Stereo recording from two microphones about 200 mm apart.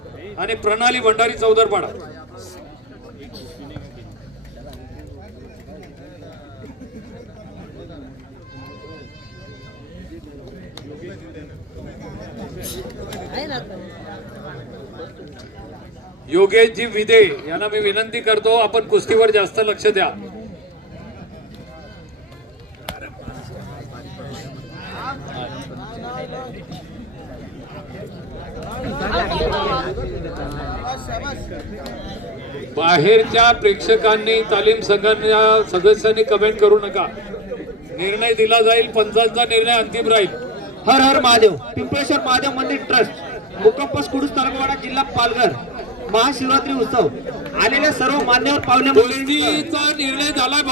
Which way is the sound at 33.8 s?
35° right (ahead or behind).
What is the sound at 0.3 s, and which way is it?
A man's voice, 45° right (ahead or behind).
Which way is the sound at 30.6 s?
25° left (ahead or behind).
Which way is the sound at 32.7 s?
35° right (ahead or behind).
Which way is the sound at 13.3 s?
75° right (ahead or behind).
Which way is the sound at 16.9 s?
50° right (ahead or behind).